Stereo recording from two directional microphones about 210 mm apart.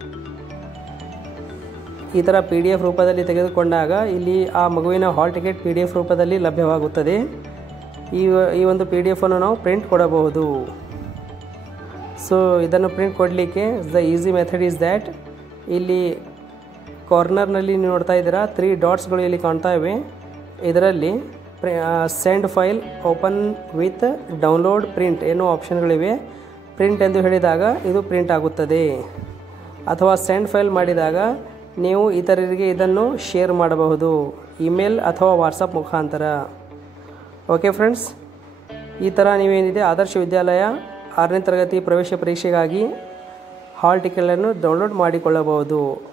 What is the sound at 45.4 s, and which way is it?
Speech, centre (ahead or behind).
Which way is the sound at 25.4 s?
Centre (ahead or behind).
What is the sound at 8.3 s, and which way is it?
A woman's voice, 5° right (ahead or behind).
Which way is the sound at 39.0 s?
5° right (ahead or behind).